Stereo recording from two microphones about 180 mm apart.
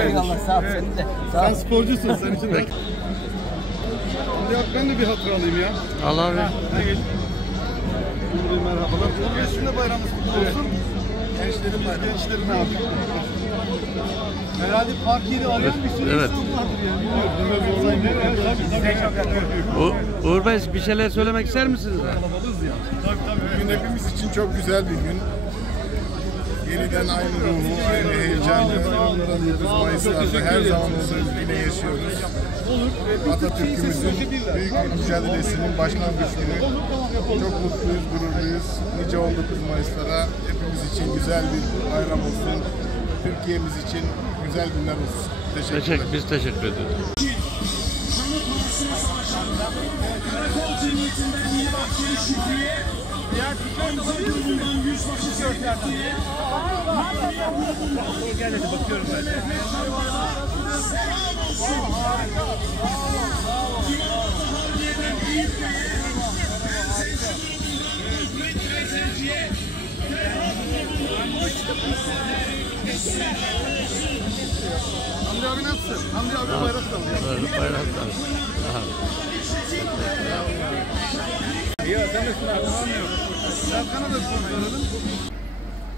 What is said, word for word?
Eyvallah sağ ol. Evet. Sağ sen sporcusun sen için de. Ya ben de bir hatıra alayım ya. Al abi. Ne geç? Merhabalar. Şimdi bayramımız kutlu olsun. Gençlerin bayramı. Gençlerin abi. Herhalde park yeri arayan bir sürü evet. insan vardır yani. U Uğur Bey bir şeyler söylemek ister misiniz? Kalabalığız ya. Tabii tabii. Bugün hepimiz için çok güzel bir gün. Yeniden aynı ruhu, aynı heyecanı dokuz Mayıs'larda her zaman olduğu yine yaşıyoruz. Atatürk'ümüzün büyük bir mücadelesinin başlangıç günü. Çok mutluyuz, gururluyuz. Nice on dokuz Mayıs'lara hepimiz için güzel bir bayram olsun. Türkiye'miz için güzel günler olsun. Teşekkür Teşekkür, biz teşekkür ediyoruz. Diğer tişört grubundan yüzbaşı tişörtlerden. Gel hadi bakıyorum ben. Selam olsun. Harbiye'den İlbe'ye, Seçim'e, Hamdi abi nasılsın? Hamdi abi bayrak sallıyor. Bayrak sallıyor. Ya sen de sıra anlamıyorum. Serkan'a da soralım.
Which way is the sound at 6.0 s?
Centre (ahead or behind).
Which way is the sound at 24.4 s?
Centre (ahead or behind).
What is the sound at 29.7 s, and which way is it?
Speech, 70° right (ahead or behind).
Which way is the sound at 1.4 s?
55° right (ahead or behind).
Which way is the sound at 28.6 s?
55° right (ahead or behind).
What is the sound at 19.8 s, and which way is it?
A man's voice, centre (ahead or behind).